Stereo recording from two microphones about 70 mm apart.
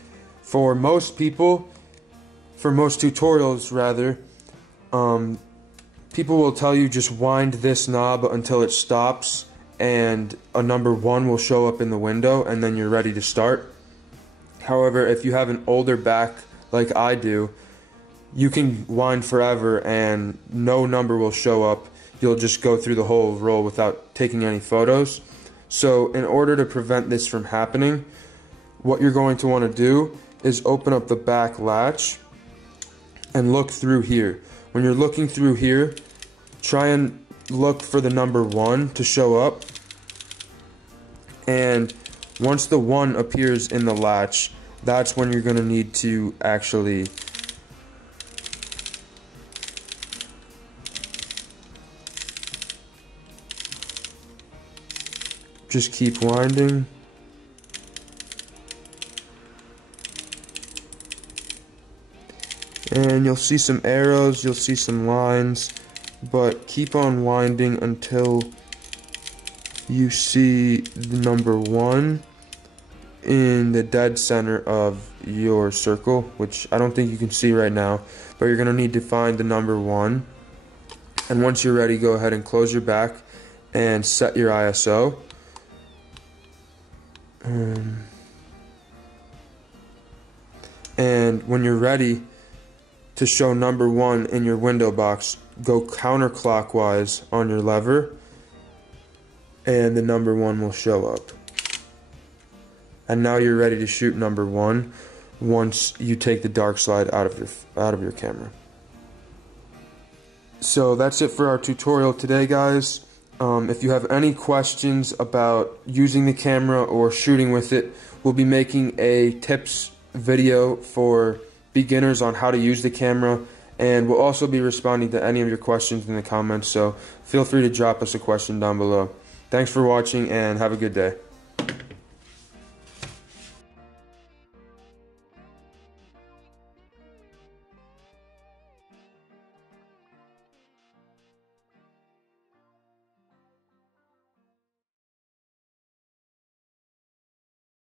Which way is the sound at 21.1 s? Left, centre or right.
Right.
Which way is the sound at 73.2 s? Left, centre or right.
Right.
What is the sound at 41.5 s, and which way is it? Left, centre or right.
Speech, right.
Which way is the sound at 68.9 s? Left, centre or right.
Centre.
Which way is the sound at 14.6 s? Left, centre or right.
Right.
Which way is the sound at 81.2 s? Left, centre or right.
Right.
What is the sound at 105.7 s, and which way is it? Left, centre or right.
Speech, right.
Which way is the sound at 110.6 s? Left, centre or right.
Right.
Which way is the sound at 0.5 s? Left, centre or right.
Right.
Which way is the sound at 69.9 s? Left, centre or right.
Right.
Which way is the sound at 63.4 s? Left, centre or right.
Right.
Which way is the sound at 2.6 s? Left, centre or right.
Right.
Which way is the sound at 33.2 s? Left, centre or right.
Right.